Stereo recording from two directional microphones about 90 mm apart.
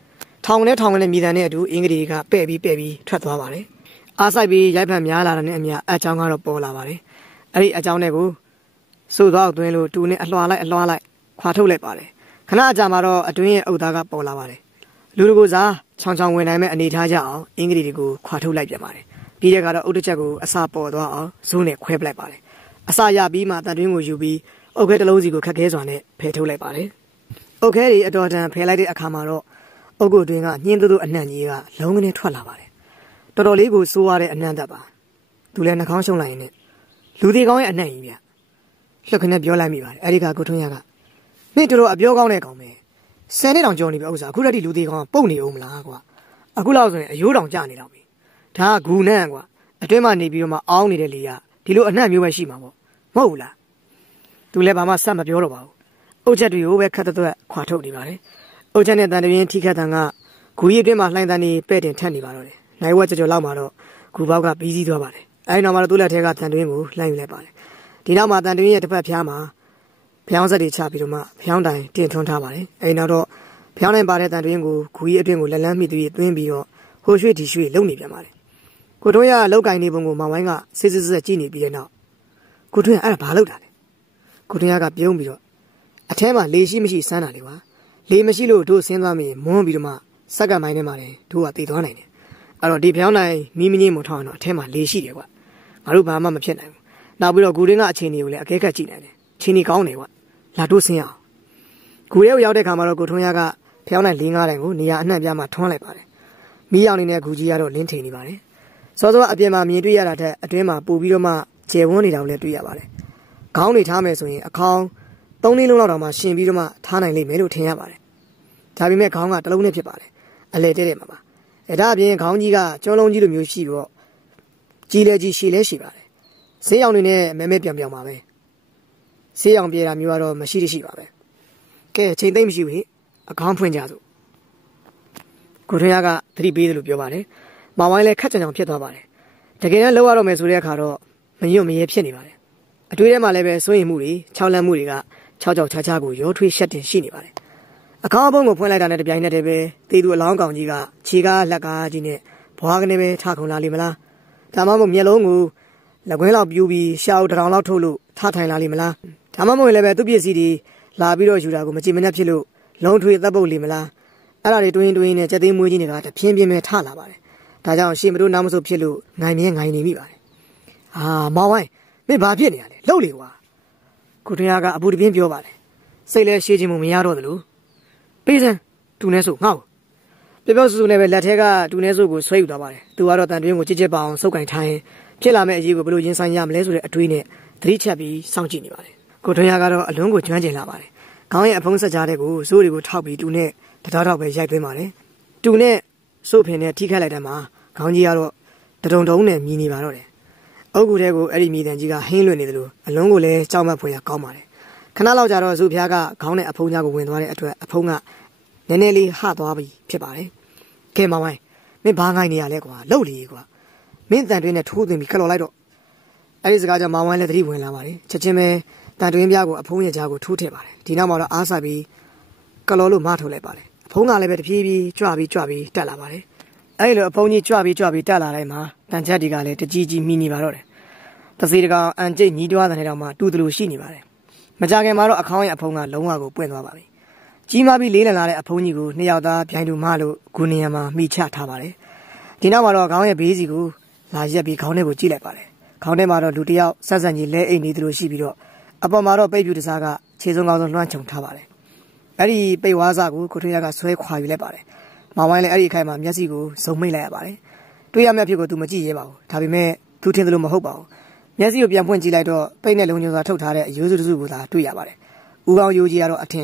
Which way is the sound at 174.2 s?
20° right (ahead or behind).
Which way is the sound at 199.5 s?
30° right (ahead or behind).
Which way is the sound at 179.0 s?
15° right (ahead or behind).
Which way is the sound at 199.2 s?
20° right (ahead or behind).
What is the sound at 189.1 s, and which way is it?
Speech, 20° right (ahead or behind).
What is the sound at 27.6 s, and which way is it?
A man's voice, 30° right (ahead or behind).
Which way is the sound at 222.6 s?
40° right (ahead or behind).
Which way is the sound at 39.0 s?
40° right (ahead or behind).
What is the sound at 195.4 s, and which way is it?
Speech, 20° right (ahead or behind).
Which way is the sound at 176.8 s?
20° right (ahead or behind).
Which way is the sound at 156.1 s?
35° right (ahead or behind).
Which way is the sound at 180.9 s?
25° right (ahead or behind).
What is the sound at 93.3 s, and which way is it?
A man's voice, 25° right (ahead or behind).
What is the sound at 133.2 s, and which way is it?
Speech, 15° right (ahead or behind).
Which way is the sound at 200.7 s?
35° right (ahead or behind).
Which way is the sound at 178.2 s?
20° right (ahead or behind).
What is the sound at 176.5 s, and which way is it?
Speech, centre (ahead or behind).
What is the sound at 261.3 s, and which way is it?
A man's voice, 20° right (ahead or behind).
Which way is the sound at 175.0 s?
35° right (ahead or behind).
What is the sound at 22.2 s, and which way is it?
Speech, 20° right (ahead or behind).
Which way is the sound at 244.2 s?
30° right (ahead or behind).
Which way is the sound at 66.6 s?
20° right (ahead or behind).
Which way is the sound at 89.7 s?
45° right (ahead or behind).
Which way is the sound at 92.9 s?
5° right (ahead or behind).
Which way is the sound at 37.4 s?
15° right (ahead or behind).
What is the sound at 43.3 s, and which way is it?
Speech, 40° right (ahead or behind).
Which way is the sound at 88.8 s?
45° right (ahead or behind).